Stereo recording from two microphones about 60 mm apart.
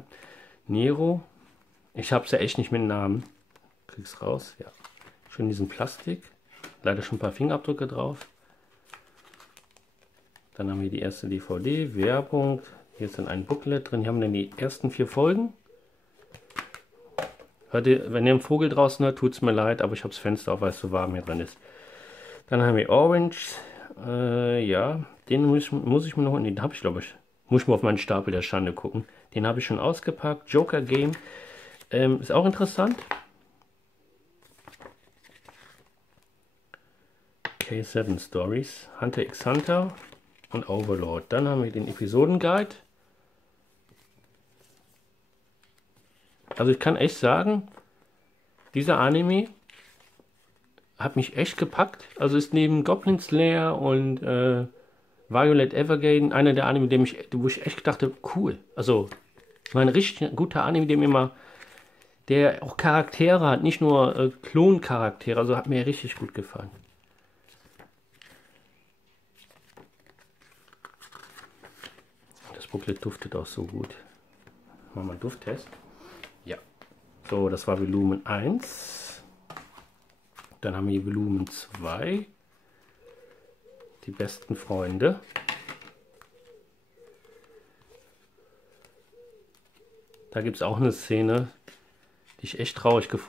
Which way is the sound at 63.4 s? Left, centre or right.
Centre.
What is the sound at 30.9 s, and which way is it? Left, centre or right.
Speech, centre.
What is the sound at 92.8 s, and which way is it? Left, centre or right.
Speech, right.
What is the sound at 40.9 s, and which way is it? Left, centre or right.
Speech, left.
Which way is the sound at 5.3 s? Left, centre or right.
Left.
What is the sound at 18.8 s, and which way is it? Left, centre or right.
Speech, centre.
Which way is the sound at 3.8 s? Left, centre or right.
Left.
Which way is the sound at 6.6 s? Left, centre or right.
Centre.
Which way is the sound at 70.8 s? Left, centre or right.
Left.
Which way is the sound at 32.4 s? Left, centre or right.
Left.